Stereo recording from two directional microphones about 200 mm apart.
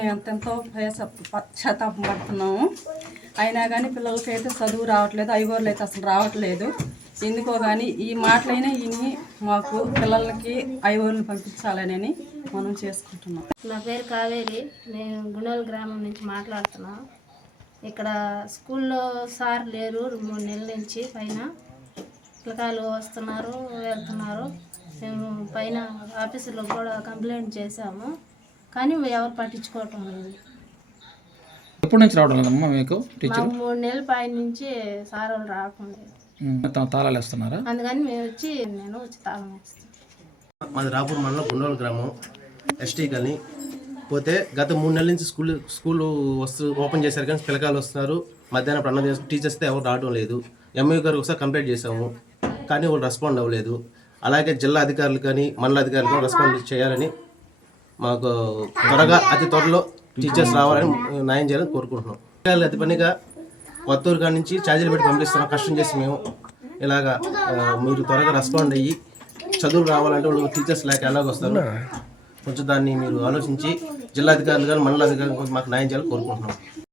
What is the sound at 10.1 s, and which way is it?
A woman's voice, centre (ahead or behind).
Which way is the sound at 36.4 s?
55° right (ahead or behind).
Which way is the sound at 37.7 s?
5° right (ahead or behind).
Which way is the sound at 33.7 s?
5° right (ahead or behind).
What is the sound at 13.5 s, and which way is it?
Speech, 5° right (ahead or behind).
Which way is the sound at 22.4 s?
Centre (ahead or behind).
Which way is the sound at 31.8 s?
60° right (ahead or behind).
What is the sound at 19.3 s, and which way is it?
Speech, 5° right (ahead or behind).